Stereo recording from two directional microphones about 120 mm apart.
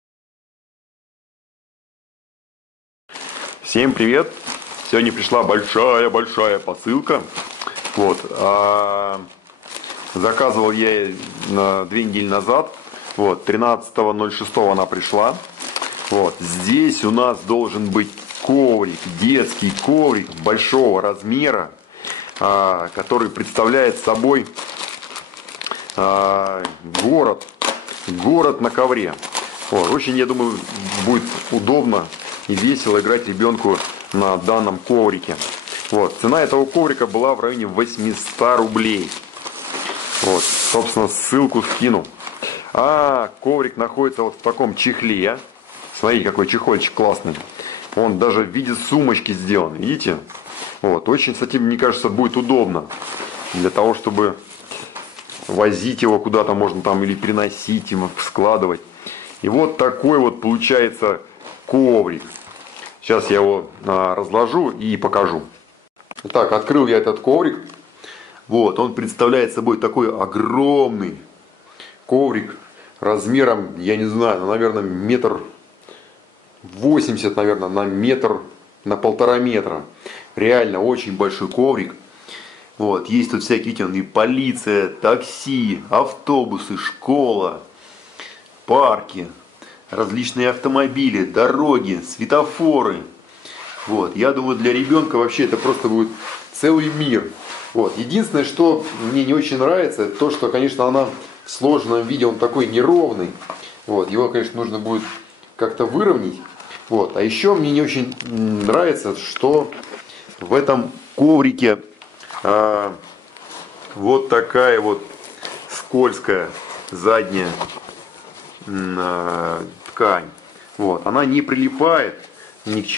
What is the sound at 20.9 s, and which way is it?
Speech, 40° left (ahead or behind).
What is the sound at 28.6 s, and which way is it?
Speech, 15° left (ahead or behind).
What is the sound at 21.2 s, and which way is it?
Speech, 30° left (ahead or behind).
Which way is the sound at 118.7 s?
20° left (ahead or behind).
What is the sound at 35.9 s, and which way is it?
Speech, 40° left (ahead or behind).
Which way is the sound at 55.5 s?
Centre (ahead or behind).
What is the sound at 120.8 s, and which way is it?
Speech, 30° left (ahead or behind).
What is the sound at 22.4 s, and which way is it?
Speech, 40° left (ahead or behind).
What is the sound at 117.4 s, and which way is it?
Speech, 30° left (ahead or behind).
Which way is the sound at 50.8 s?
30° left (ahead or behind).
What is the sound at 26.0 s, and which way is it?
Speech, 45° left (ahead or behind).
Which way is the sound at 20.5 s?
25° left (ahead or behind).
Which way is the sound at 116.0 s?
5° right (ahead or behind).